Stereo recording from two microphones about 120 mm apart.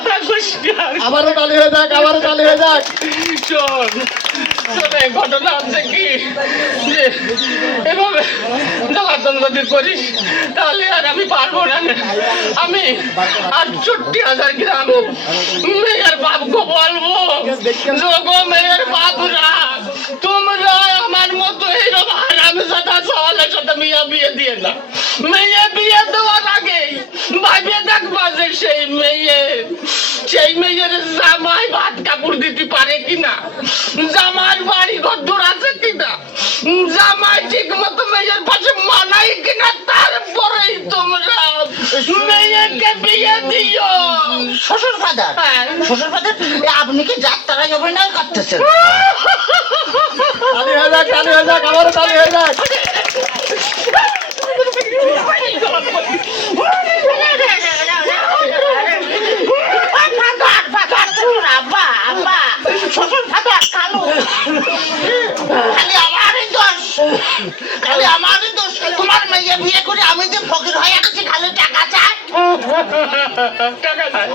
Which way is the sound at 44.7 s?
20° left (ahead or behind).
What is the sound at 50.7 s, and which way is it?
A man's voice, 10° left (ahead or behind).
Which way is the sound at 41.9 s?
20° left (ahead or behind).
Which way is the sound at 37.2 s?
25° left (ahead or behind).